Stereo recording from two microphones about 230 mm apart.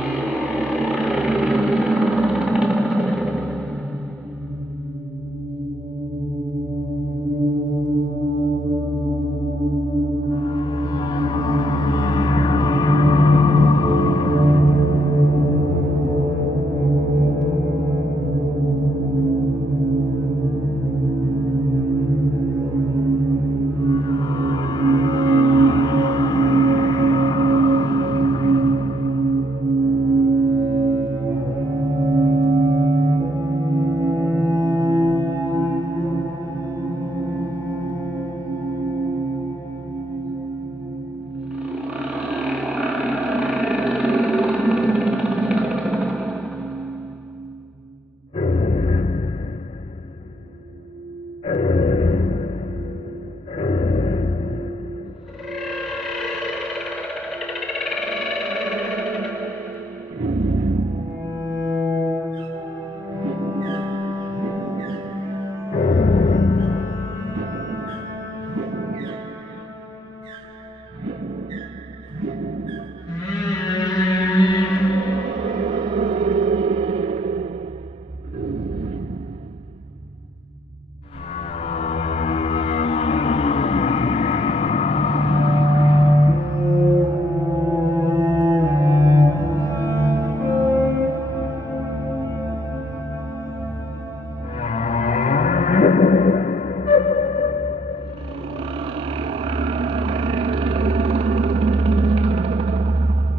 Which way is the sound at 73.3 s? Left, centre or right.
Centre.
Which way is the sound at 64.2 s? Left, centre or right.
Centre.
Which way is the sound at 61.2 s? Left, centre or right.
Centre.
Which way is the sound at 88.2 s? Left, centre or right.
Centre.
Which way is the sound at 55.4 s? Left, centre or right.
Centre.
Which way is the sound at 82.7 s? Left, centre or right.
Left.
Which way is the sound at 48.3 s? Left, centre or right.
Left.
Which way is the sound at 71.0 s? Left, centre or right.
Right.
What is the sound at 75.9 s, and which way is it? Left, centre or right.
Music, right.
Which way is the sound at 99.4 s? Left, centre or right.
Right.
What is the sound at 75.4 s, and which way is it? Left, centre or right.
Gong, right.